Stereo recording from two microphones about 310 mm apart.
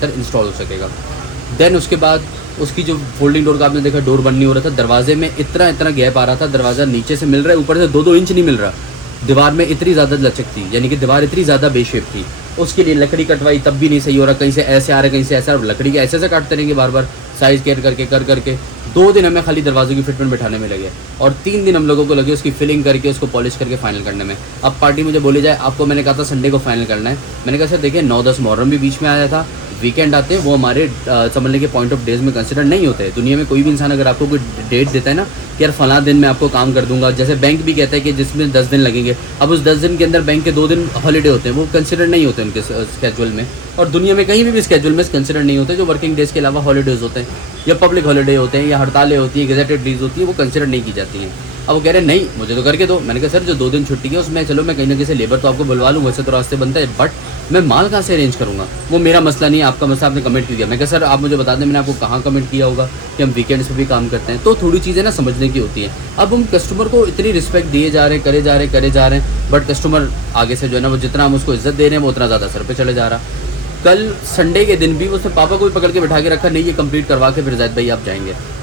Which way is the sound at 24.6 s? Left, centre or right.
Right.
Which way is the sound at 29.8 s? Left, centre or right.
Centre.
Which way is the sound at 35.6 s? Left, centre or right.
Right.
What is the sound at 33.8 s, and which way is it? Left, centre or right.
A man's voice, right.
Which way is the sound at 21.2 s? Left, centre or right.
Right.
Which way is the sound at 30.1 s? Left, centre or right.
Right.